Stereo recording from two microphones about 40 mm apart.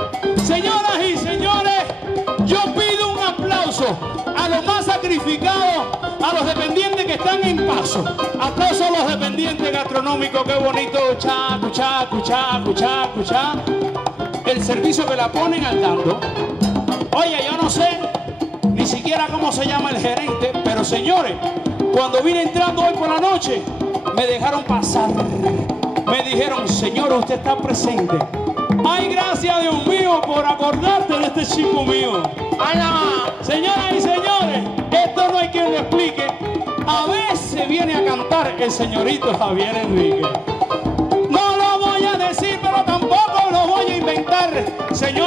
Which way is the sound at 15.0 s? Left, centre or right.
Left.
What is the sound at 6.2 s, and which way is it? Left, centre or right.
Speech, left.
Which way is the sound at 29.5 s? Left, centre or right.
Left.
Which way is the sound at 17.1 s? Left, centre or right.
Left.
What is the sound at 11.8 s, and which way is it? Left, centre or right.
Music, left.